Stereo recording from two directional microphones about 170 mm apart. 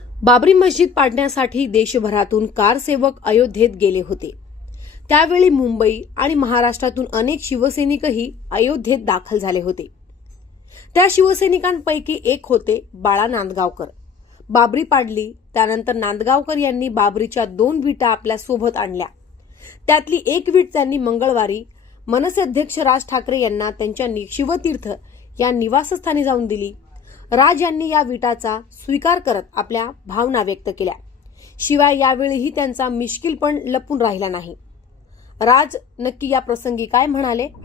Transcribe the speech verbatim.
बाबरी मस्जिद पाडण्यासाठी देशभरातून कारसेवक अयोध्येत गेले होते। त्यावेळी मुंबई आणि महाराष्ट्रातून अनेक शिवसैनिकही अयोध्येत दाखल झाले होते। त्या शिवसैनिकांपैकी एक होते बाळा नांदगावकर। बाबरी पाडली त्यानंतर नांदगावकर यांनी बाबरीच्या दोन विटा आपल्या सोबत आणल्या। त्यातली एक वीट त्यांनी मंगळवारी मनसे अध्यक्ष राज ठाकरे यांना त्यांच्या शिवतीर्थ या निवासस्थानी जाऊन दिली। राज यांनी या विटाचा स्वीकार करत आपल्या भावना व्यक्त केल्या। शिवाय यावेळीही त्यांचा मिश्किलपण लपून राहिला नाही। राज नक्की या प्रसंगी काय म्हणाले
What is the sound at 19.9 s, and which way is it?
A woman's voice, 15° left (ahead or behind).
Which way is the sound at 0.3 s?
5° left (ahead or behind).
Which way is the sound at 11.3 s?
10° left (ahead or behind).